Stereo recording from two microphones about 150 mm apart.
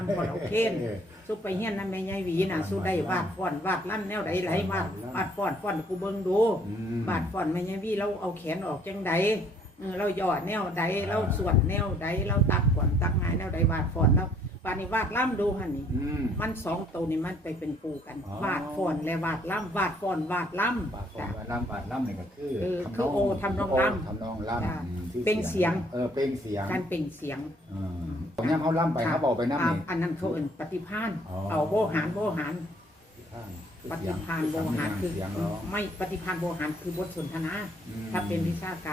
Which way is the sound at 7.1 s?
15° left (ahead or behind).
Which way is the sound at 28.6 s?
25° right (ahead or behind).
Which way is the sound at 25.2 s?
15° left (ahead or behind).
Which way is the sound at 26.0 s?
20° right (ahead or behind).